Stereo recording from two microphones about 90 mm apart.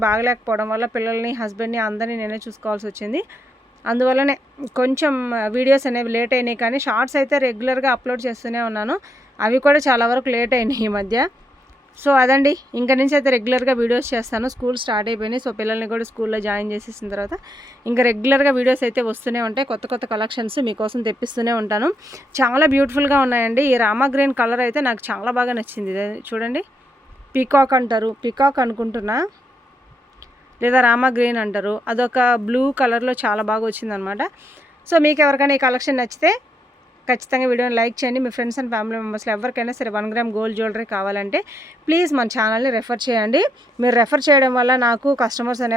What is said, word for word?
బాగలేకపోవడం వల్ల పిల్లల్ని హస్బెండ్ని అందరినీ నేనే చూసుకోవాల్సి వచ్చింది. అందువల్లనే కొంచెం వీడియోస్ అనేవి లేట్ అయినాయి, కానీ షార్ట్స్ అయితే రెగ్యులర్గా అప్లోడ్ చేస్తూనే ఉన్నాను. అవి కూడా చాలా వరకు లేట్ అయినాయి ఈ మధ్య. సో అదండి, ఇంక నుంచి అయితే రెగ్యులర్గా వీడియోస్ చేస్తాను. స్కూల్ స్టార్ట్ అయిపోయినాయి, సో పిల్లల్ని కూడా స్కూల్లో జాయిన్ చేసేసిన తర్వాత ఇంకా రెగ్యులర్గా వీడియోస్ అయితే వస్తూనే ఉంటాయి. కొత్త కొత్త కలెక్షన్స్ మీకోసం తెప్పిస్తూనే ఉంటాను. చాలా బ్యూటిఫుల్గా ఉన్నాయండి. ఈ రామా గ్రీన్ కలర్ అయితే నాకు చాలా బాగా నచ్చింది. చూడండి, పీకాక్ అంటారు, పీకాక్ అనుకుంటున్నా, లేదా రామా గ్రీన్ అంటారు. అదొక బ్లూ కలర్లో చాలా బాగా వచ్చిందనమాట. సో మీకు ఎవరికైనా ఈ కలెక్షన్ నచ్చితే ఖచ్చితంగా వీడియోని లైక్ చేయండి. మీ ఫ్రెండ్స్ అండ్ ఫ్యామిలీ మెంబర్స్లో ఎవరికైనా సరే వన్ గ్రామ్ గోల్డ్ జ్యువెలరీ కావాలంటే ప్లీజ్ మన ఛానల్ని రెఫర్ చేయండి. మీరు రెఫర్ చేయడం వల్ల నాకు కస్టమర్స్ అనే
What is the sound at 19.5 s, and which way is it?
Speech, 90° right.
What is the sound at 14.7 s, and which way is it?
Speech, 65° right (ahead or behind).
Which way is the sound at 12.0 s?
30° right (ahead or behind).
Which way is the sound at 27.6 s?
50° right (ahead or behind).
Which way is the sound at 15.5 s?
25° right (ahead or behind).